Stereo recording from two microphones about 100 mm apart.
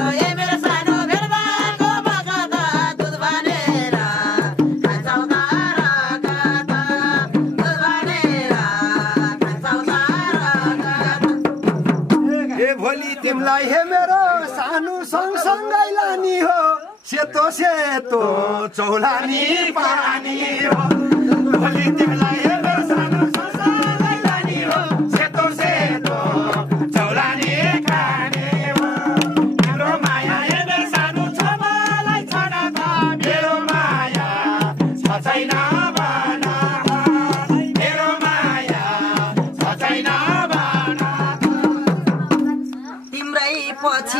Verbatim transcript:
तिमलाई हे मेरो सानो सँगसँगै लानी हो सेतो सेतो चौलानी पानी हो भोलि तिमलाई हे मेरो सानो सँगसँगै लानी हो सेतो सेतो चौलानी खाने हो तिम्रो माया हे मेरो सानो छ मलाई छडा त मेरो माया छ छैन भन मेरो माया छ छैन पछि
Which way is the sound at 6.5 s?
45° left (ahead or behind).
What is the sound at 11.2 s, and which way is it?
Music, 10° left (ahead or behind).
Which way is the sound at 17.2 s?
35° right (ahead or behind).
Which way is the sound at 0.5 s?
10° right (ahead or behind).